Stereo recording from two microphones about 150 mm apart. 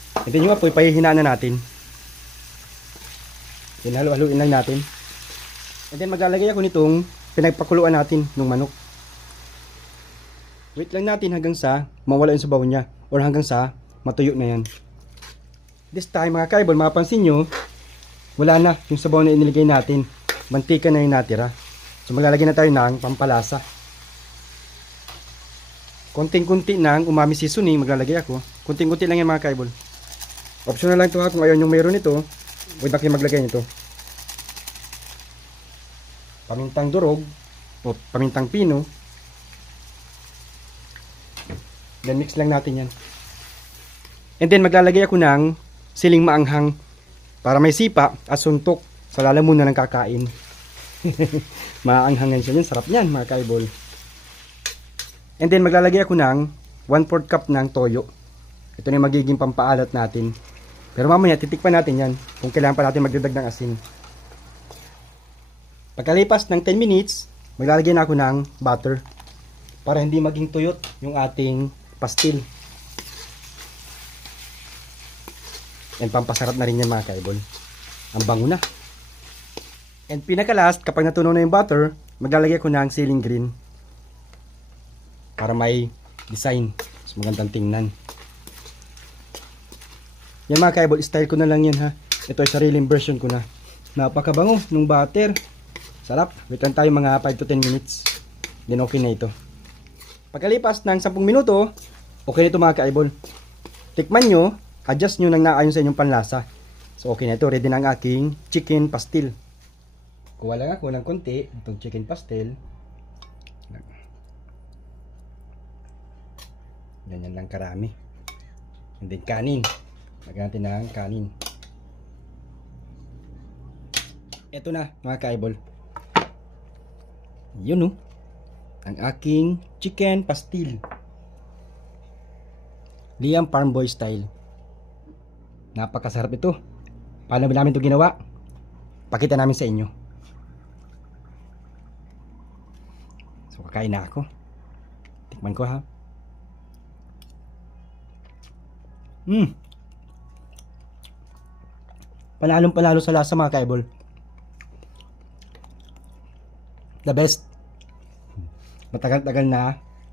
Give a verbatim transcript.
Ito nyo nga po, ipahihinaan na natin. Yan, halo-haloin lang natin. And then maglalagay ako nitong pinagpakuluan natin ng manok. Wait lang natin hanggang sa mawala yung sabaw niya or hanggang sa matuyo na yan. This time mga kaibol, mapapansin nyo, wala na yung sabaw na iniligay natin. Mantika na yung natira. So maglalagay na tayo ng pampalasa. Konting-kunti ng umami seasoning maglalagay ako. Konting-kunti lang yan mga kaibol. Optional lang ito ha, kung ayaw nyo mayroon ito, huwag na kayo maglagay nito. Pamintang durog o pamintang pino. Then mix lang natin yan. And then maglalagay ako ng siling maanghang para may sipa at suntok sa lalamunan ng kakain. Maanghangan siya yan. Sarap yan mga kaibol. And then maglalagay ako ng one fourth cup ng toyo. Ito na yung magiging pampaalat natin. Pero mamaya titikpan natin yan kung kailangan pa natin magdagdag ng asin. Pagkalipas ng ten minutes, maglalagay na ako ng butter para hindi maging tuyot yung ating pastil. And pampasarap na rin yan mga kaibol. Ang bango na. And pinaka-last, kapag natunaw na yung butter, maglalagay ko ng ceiling green para may design. Mas magandang tingnan. Yan mga kaibol, style ko na lang yan ha. Ito ay sariling version ko na. Napakabango nung butter. Sarap. Wait lang tayo mga five to ten minutes. Then okay na ito. Pagkalipas ng ten minuto, okay na ito mga kaibol. Tikman nyo, adjust nyo nang naayon sa inyong panlasa. So okay na ito, ready na ang aking chicken pastil. Kuha lang ako ng konti itong chicken pastil. Ganyan lang karami. And then kanin. Lagyan natin ng kanin. Ito na mga kaibol. Yun o. Ang aking chicken pastil. Liam Farm Boy style. Napakasarap ito. Paano ba namin ito ginawa? Pakita namin sa inyo. So kakain na ako. Tikman ko ha. Hmm. Panalong panalo sa lasa mga kaibol. The best. Matagal-tagal na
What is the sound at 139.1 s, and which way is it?
Speech, 25° left (ahead or behind).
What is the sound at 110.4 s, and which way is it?
Speech, 90° left.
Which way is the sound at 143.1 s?
60° left (ahead or behind).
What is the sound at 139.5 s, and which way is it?
Speech, 40° left (ahead or behind).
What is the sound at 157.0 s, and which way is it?
Speech, 40° left (ahead or behind).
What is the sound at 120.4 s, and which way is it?
Speech, 80° left.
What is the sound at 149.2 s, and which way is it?
Speech, 55° left (ahead or behind).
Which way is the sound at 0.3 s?
45° left (ahead or behind).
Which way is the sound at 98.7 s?
40° left (ahead or behind).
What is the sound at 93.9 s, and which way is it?
Cutlery, 60° left (ahead or behind).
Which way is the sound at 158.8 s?
65° left (ahead or behind).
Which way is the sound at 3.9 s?
45° left (ahead or behind).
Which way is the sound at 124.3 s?
50° left (ahead or behind).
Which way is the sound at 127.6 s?
45° left (ahead or behind).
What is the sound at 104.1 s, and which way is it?
Speech, 20° left (ahead or behind).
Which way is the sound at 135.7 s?
45° left (ahead or behind).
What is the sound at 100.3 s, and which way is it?
Speech, 25° left (ahead or behind).